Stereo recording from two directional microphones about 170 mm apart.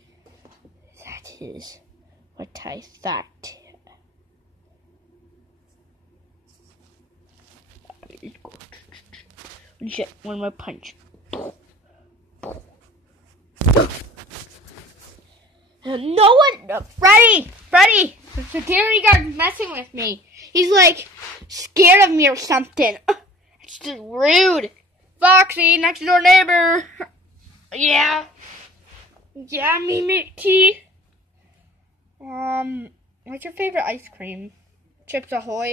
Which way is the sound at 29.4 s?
15° right (ahead or behind).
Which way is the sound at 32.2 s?
15° right (ahead or behind).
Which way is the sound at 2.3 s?
20° right (ahead or behind).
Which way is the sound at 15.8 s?
30° right (ahead or behind).